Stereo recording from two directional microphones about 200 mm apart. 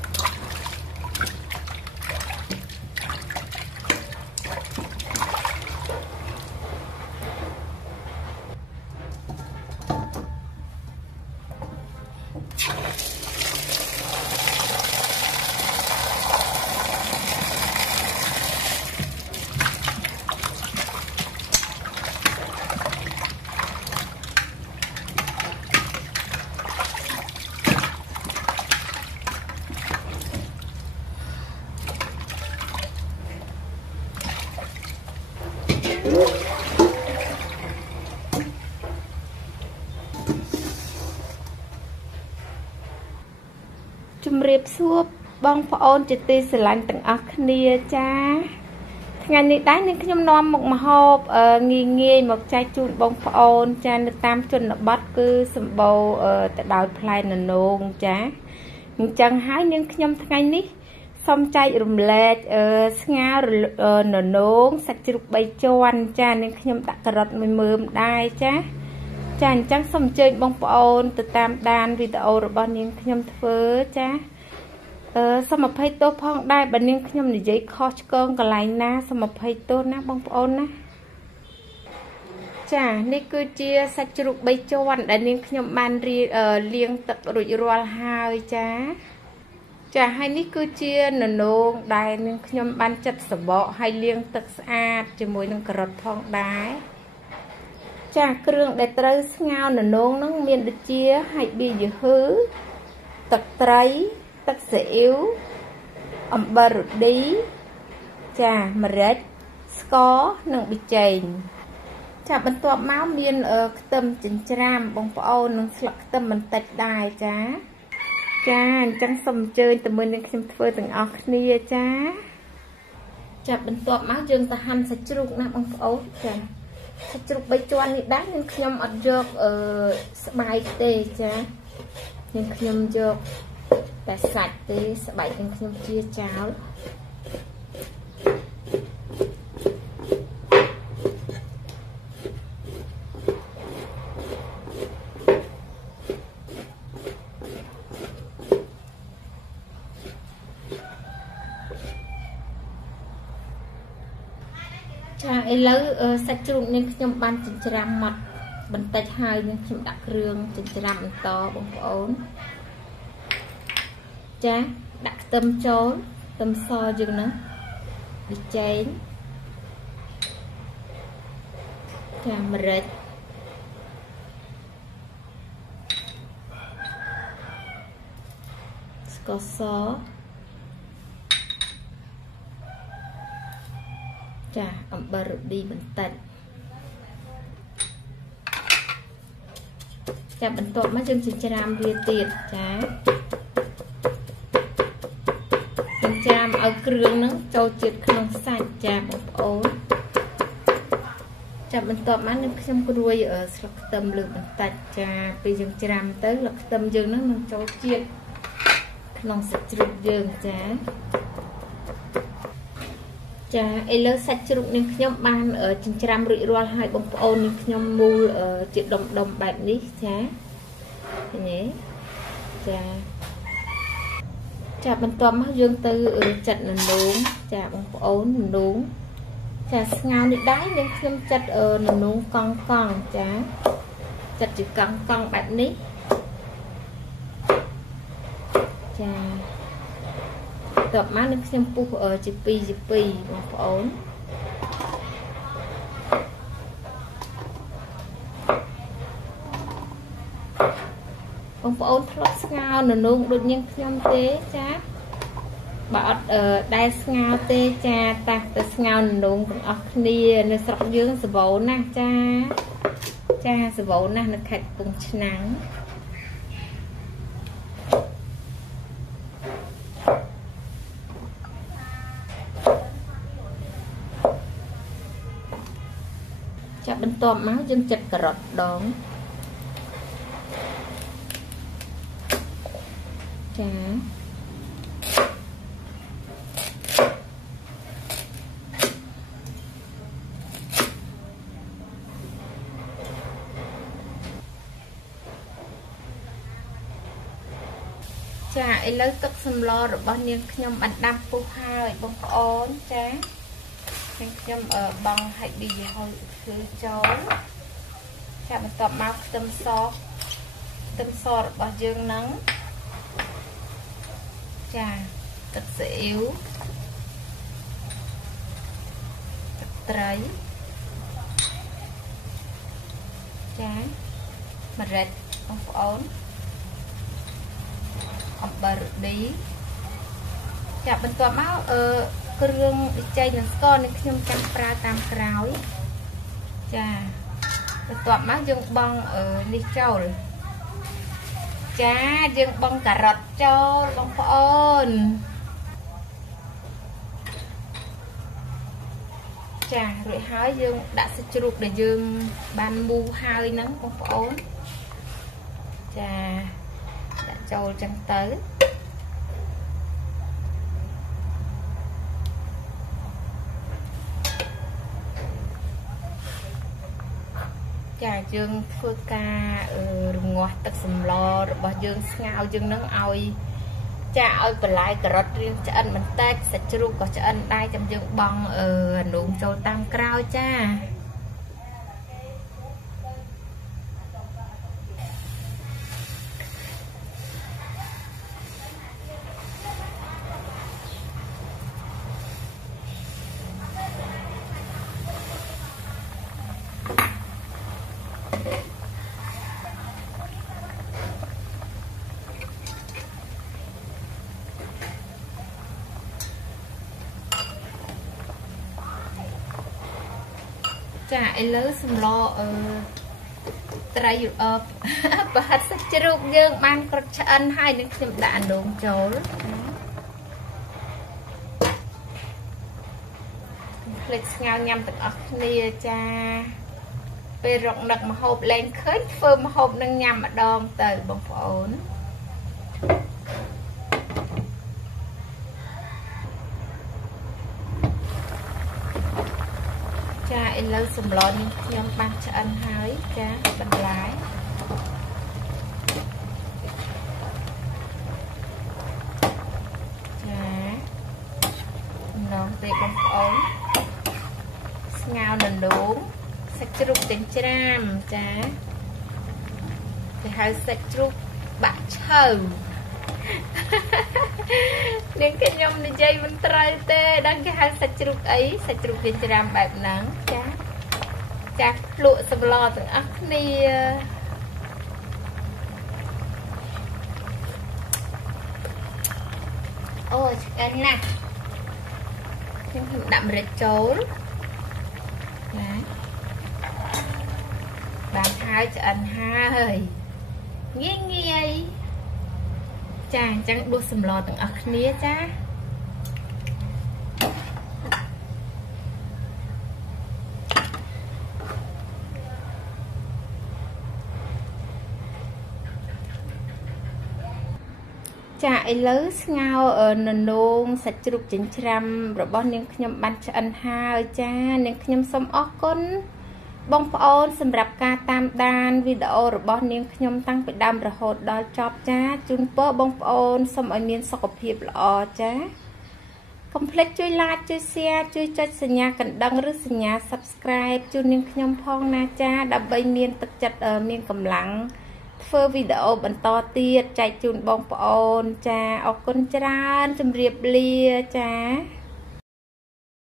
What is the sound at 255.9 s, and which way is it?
Speech, 25° left (ahead or behind).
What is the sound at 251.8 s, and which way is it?
Speech, 30° left (ahead or behind).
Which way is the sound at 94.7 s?
Centre (ahead or behind).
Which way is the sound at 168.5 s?
25° left (ahead or behind).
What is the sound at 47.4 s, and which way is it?
A woman's voice, 10° right (ahead or behind).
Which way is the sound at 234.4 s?
35° left (ahead or behind).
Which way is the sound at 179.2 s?
30° left (ahead or behind).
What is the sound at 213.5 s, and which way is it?
A woman's voice, 30° left (ahead or behind).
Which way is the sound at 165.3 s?
30° left (ahead or behind).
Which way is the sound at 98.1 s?
10° right (ahead or behind).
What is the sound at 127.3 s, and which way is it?
A woman's voice, 15° left (ahead or behind).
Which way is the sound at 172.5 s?
30° left (ahead or behind).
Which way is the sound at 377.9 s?
50° left (ahead or behind).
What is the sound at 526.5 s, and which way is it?
A woman's voice, 5° right (ahead or behind).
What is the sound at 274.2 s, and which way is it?
Chopping, 5° right (ahead or behind).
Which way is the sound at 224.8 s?
30° left (ahead or behind).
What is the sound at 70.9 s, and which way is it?
A woman's voice, 10° right (ahead or behind).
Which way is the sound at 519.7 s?
5° right (ahead or behind).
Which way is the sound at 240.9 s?
30° left (ahead or behind).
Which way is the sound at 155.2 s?
30° left (ahead or behind).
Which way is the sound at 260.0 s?
25° left (ahead or behind).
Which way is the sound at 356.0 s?
40° left (ahead or behind).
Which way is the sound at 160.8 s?
25° left (ahead or behind).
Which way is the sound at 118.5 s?
10° right (ahead or behind).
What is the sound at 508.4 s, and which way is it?
A woman's voice, 5° right (ahead or behind).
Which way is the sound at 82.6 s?
5° right (ahead or behind).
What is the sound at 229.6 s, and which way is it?
A woman's voice, 25° left (ahead or behind).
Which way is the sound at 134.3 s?
20° left (ahead or behind).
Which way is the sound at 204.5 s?
40° left (ahead or behind).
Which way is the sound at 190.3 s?
30° left (ahead or behind).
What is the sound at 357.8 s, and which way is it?
A woman's voice, 45° left (ahead or behind).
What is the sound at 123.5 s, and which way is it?
A woman's voice, 30° left (ahead or behind).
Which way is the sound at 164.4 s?
30° left (ahead or behind).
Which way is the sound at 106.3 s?
10° right (ahead or behind).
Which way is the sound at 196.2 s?
30° left (ahead or behind).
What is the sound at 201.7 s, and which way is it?
A woman's voice, 40° left (ahead or behind).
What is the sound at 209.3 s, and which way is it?
A woman's voice, 30° left (ahead or behind).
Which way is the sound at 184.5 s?
30° left (ahead or behind).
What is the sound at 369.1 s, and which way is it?
Speech, 40° left (ahead or behind).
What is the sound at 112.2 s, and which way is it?
A woman's voice, 15° right (ahead or behind).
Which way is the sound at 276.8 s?
30° left (ahead or behind).